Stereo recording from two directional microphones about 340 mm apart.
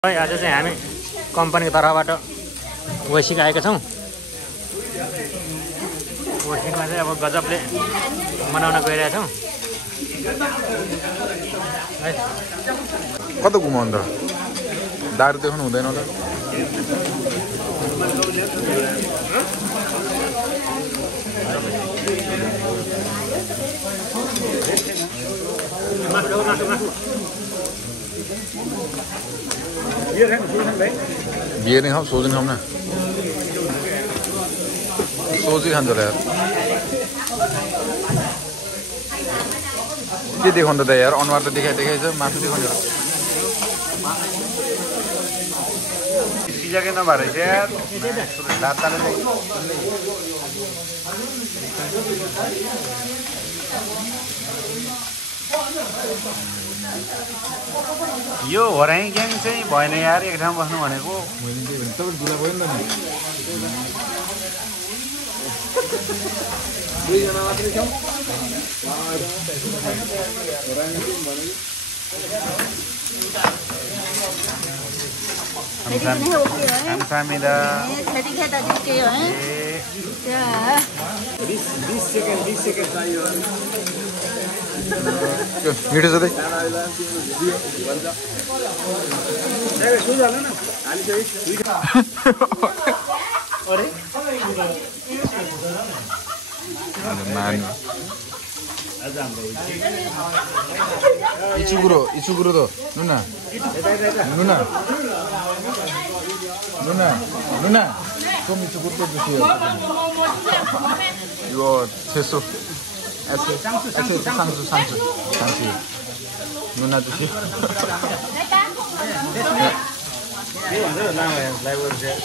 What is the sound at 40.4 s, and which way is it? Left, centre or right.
Speech, centre.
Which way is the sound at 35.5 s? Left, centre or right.
Centre.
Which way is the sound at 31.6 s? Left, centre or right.
Centre.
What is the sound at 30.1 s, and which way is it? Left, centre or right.
Speech, left.